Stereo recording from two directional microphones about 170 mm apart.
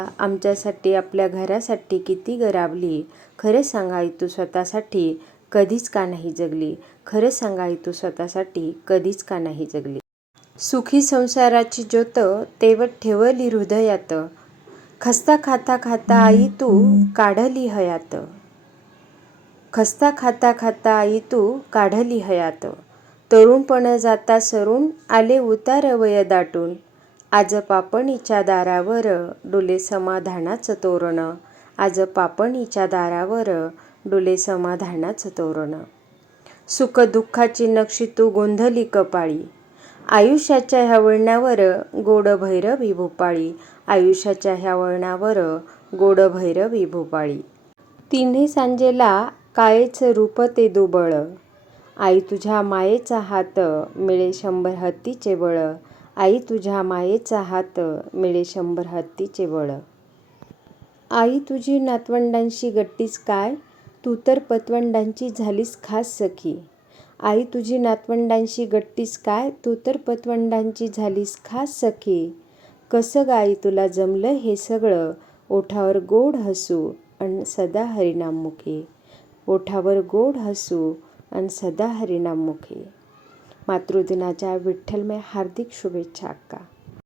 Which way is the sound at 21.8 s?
5° right (ahead or behind).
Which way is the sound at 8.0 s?
5° right (ahead or behind).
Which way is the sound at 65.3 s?
5° left (ahead or behind).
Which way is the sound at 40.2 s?
5° right (ahead or behind).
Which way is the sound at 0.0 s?
5° right (ahead or behind).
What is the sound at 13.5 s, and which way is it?
Speech, 15° left (ahead or behind).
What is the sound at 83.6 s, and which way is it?
Speech, 5° left (ahead or behind).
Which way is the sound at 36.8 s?
5° right (ahead or behind).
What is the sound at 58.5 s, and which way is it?
A woman's voice, 15° left (ahead or behind).